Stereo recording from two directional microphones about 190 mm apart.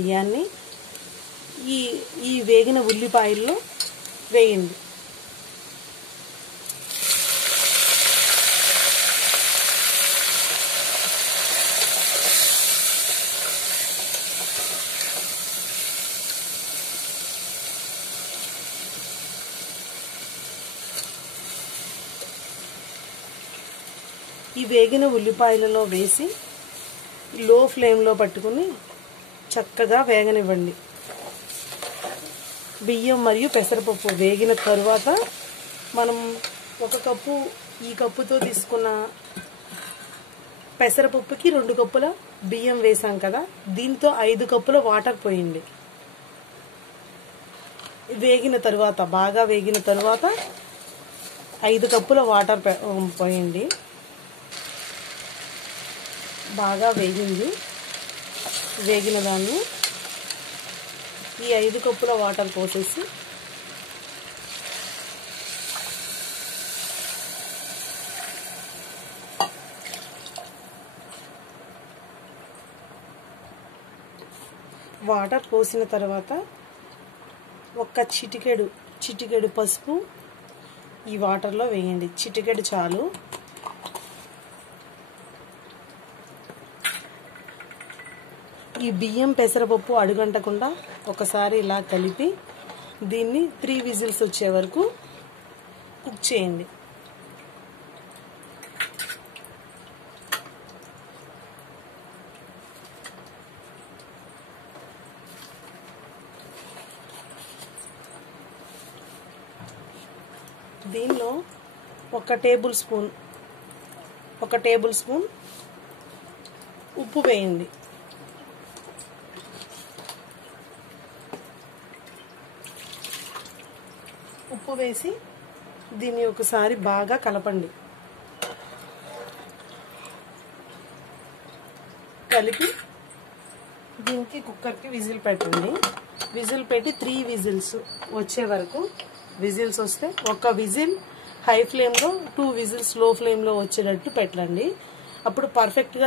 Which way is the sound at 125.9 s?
45° left (ahead or behind).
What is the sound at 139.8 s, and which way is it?
Speech, 15° left (ahead or behind).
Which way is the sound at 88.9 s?
30° left (ahead or behind).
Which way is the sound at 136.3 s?
25° left (ahead or behind).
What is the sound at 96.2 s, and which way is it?
Speech, 35° left (ahead or behind).